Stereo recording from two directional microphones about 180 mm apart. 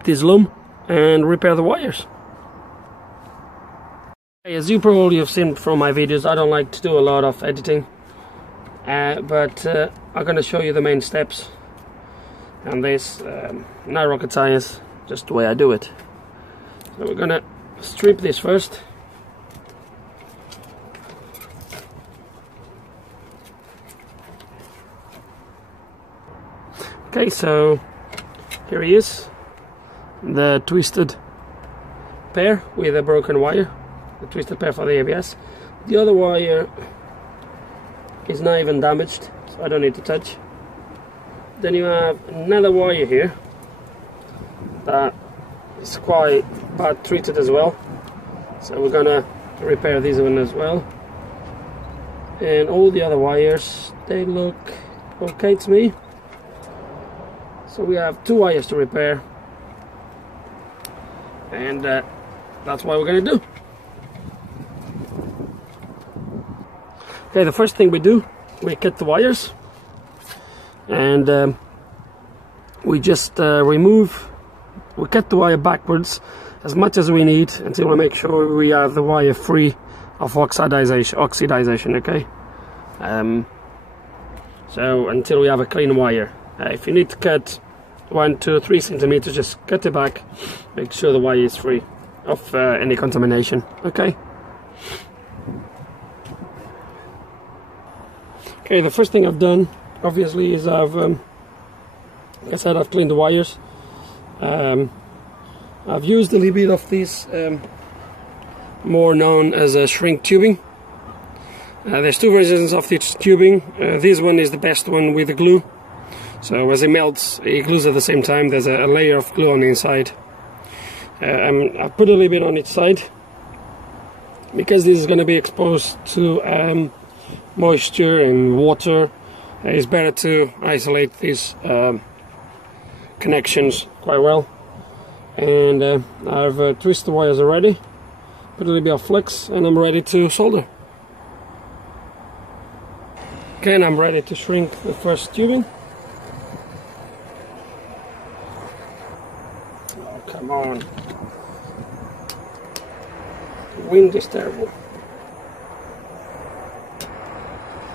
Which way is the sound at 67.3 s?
15° right (ahead or behind).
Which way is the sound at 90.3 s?
10° right (ahead or behind).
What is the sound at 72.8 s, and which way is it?
Speech, 15° right (ahead or behind).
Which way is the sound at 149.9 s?
25° right (ahead or behind).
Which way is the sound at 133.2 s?
50° right (ahead or behind).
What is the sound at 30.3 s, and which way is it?
Speech, 20° right (ahead or behind).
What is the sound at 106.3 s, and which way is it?
Speech, 55° right (ahead or behind).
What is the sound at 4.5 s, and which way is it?
Speech, 5° right (ahead or behind).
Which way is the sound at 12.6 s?
10° right (ahead or behind).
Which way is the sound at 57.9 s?
15° right (ahead or behind).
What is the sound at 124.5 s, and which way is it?
Speech, 45° right (ahead or behind).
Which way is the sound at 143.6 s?
60° right (ahead or behind).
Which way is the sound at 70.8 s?
25° right (ahead or behind).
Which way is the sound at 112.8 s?
50° right (ahead or behind).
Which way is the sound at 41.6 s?
10° right (ahead or behind).